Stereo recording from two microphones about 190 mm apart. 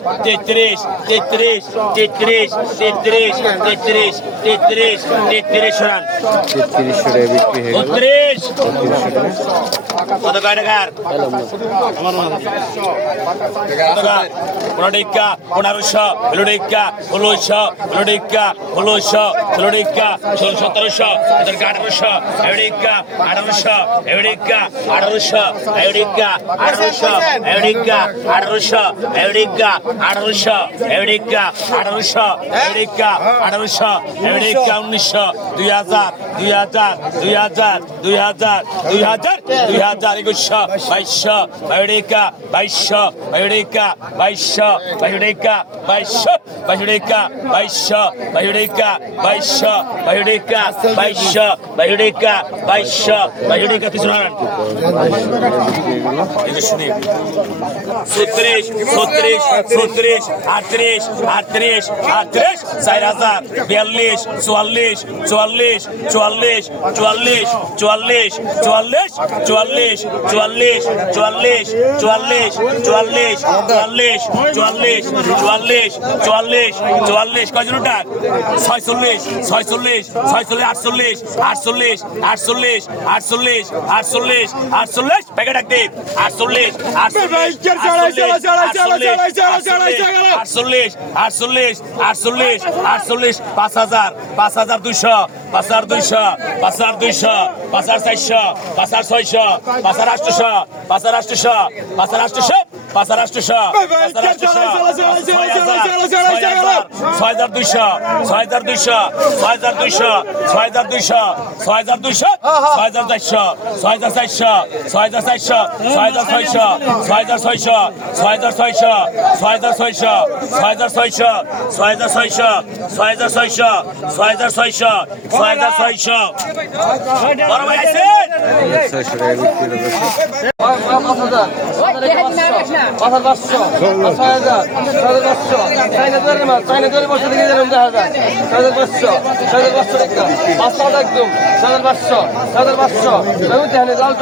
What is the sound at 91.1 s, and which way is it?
A man's voice, 20° left (ahead or behind).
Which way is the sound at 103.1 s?
25° left (ahead or behind).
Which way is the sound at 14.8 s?
20° left (ahead or behind).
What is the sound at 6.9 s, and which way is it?
Speech, 15° right (ahead or behind).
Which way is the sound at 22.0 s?
65° left (ahead or behind).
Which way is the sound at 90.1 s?
50° right (ahead or behind).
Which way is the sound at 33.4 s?
25° left (ahead or behind).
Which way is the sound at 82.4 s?
20° left (ahead or behind).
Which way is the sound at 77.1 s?
15° left (ahead or behind).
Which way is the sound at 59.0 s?
55° right (ahead or behind).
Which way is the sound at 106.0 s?
45° right (ahead or behind).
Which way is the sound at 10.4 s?
5° left (ahead or behind).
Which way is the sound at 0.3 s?
25° left (ahead or behind).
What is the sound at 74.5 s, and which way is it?
A man's voice, 15° left (ahead or behind).